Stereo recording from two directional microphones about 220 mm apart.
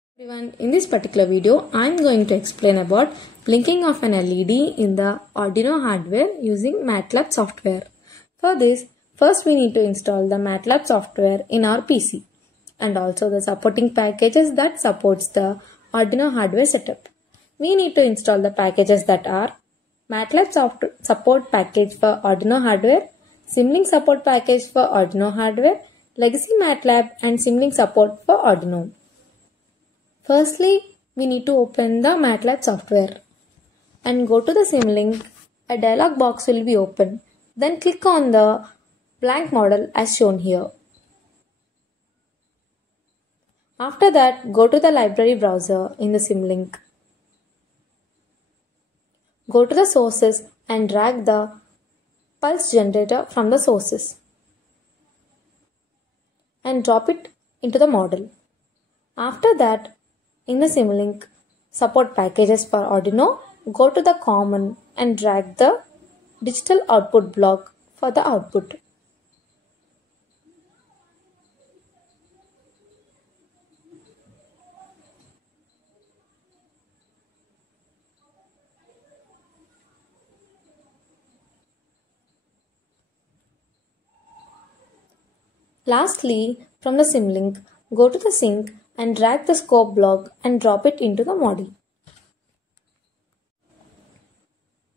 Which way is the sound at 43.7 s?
20° left (ahead or behind).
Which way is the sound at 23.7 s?
15° left (ahead or behind).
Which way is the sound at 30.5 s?
15° left (ahead or behind).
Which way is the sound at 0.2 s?
20° left (ahead or behind).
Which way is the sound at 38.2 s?
15° left (ahead or behind).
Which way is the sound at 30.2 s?
15° left (ahead or behind).